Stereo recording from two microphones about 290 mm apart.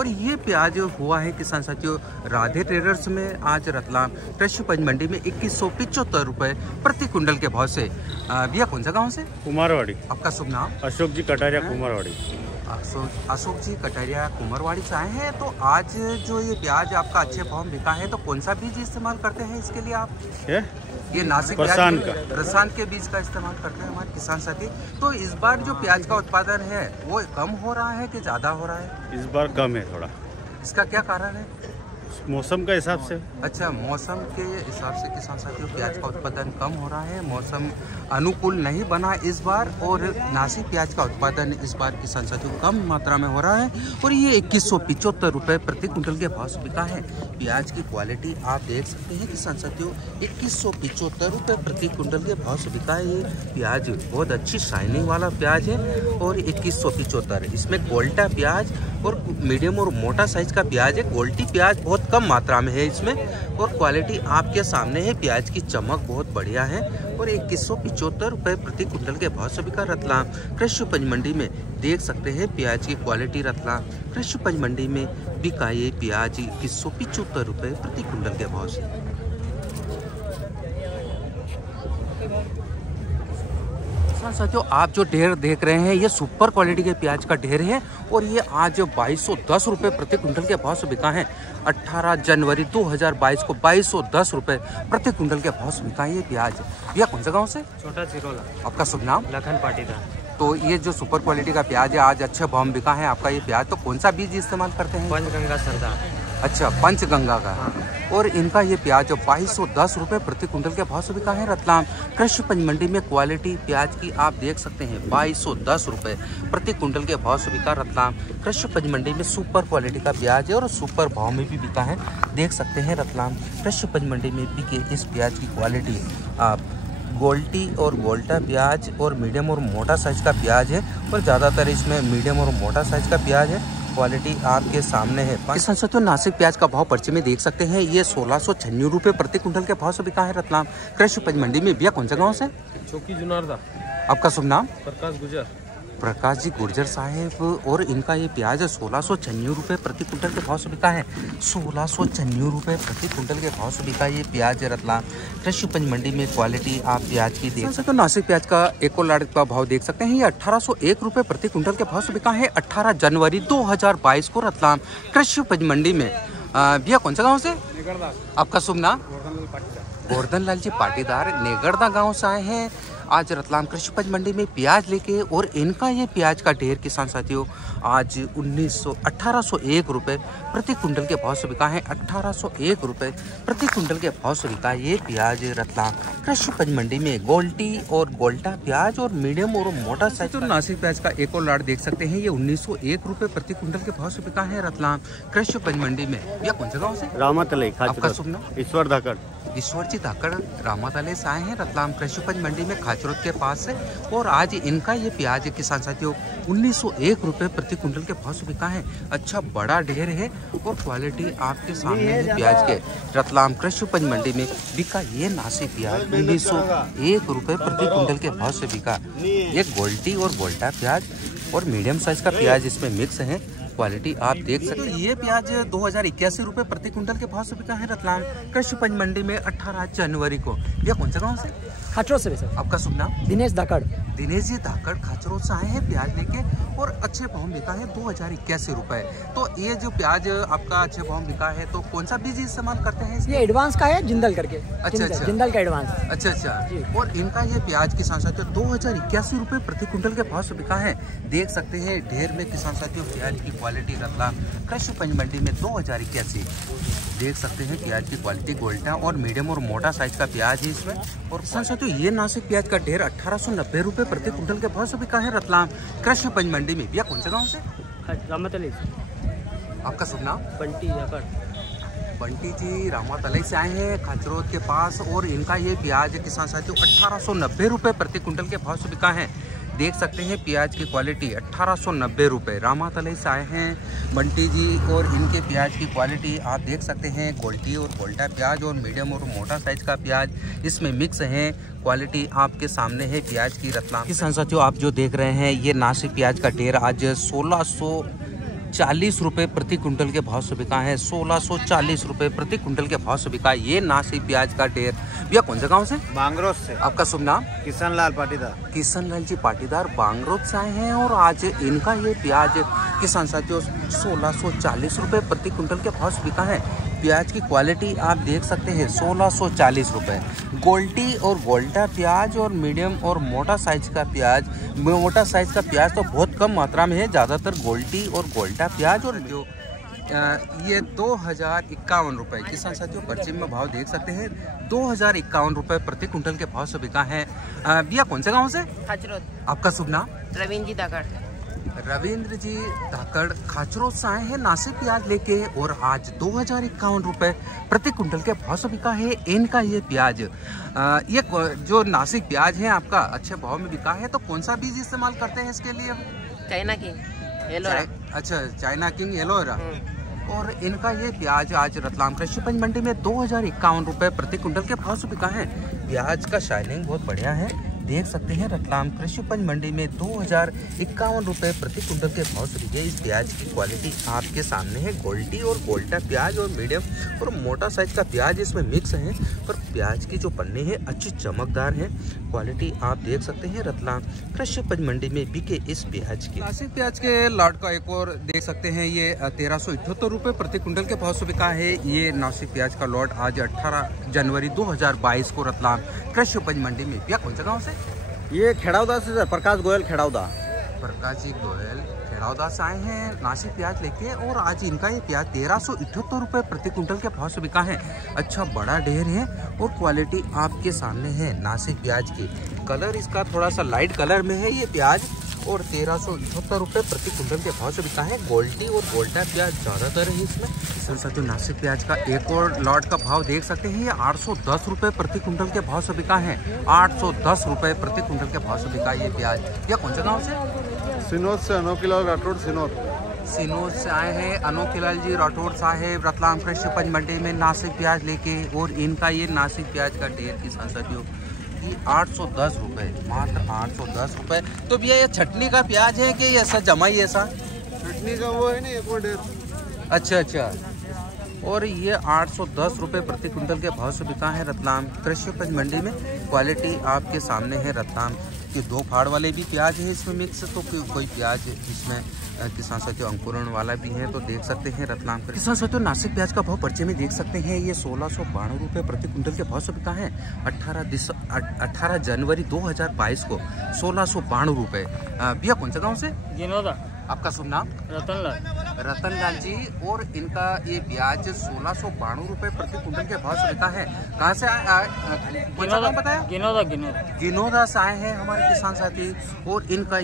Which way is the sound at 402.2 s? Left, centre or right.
Centre.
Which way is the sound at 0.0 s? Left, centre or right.
Centre.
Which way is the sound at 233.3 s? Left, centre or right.
Centre.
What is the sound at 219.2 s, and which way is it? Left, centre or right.
Speech, left.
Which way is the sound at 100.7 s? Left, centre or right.
Centre.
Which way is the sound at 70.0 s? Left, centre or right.
Centre.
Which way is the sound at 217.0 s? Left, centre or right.
Centre.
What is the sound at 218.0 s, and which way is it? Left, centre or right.
Speech, centre.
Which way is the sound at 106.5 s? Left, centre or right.
Centre.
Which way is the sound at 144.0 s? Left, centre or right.
Centre.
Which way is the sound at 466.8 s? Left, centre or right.
Centre.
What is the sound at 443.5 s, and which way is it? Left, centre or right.
Speech, centre.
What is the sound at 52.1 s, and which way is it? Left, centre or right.
Speech, centre.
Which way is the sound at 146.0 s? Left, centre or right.
Centre.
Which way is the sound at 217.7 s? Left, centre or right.
Centre.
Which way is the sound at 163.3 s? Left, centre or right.
Centre.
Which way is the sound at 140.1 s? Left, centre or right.
Centre.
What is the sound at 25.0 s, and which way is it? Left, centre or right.
Speech, centre.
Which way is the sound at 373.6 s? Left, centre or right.
Centre.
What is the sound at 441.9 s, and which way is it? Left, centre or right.
Speech, centre.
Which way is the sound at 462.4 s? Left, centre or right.
Centre.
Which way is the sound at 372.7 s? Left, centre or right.
Centre.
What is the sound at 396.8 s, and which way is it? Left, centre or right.
Speech, centre.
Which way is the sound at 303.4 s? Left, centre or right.
Centre.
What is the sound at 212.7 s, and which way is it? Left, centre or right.
Speech, centre.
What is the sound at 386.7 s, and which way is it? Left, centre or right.
Speech, centre.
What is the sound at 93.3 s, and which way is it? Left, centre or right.
Speech, centre.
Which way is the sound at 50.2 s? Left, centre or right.
Centre.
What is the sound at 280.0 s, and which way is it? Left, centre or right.
Speech, centre.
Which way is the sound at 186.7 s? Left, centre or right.
Centre.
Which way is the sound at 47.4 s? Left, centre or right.
Centre.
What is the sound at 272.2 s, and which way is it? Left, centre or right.
Speech, centre.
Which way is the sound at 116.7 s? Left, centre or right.
Centre.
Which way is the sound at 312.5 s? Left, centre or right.
Right.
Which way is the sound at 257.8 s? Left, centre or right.
Centre.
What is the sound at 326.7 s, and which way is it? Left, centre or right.
A man's voice, centre.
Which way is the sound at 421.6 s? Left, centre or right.
Centre.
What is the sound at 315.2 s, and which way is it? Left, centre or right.
Speech, centre.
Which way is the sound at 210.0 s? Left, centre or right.
Centre.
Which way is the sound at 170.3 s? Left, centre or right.
Centre.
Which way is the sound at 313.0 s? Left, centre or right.
Centre.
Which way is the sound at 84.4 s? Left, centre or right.
Centre.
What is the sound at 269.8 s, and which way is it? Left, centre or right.
Speech, centre.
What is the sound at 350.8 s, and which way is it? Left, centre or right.
Speech, centre.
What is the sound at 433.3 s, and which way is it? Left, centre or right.
Speech, centre.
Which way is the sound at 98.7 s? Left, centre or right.
Centre.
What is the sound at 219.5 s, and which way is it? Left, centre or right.
Speech, centre.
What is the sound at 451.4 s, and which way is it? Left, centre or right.
Speech, centre.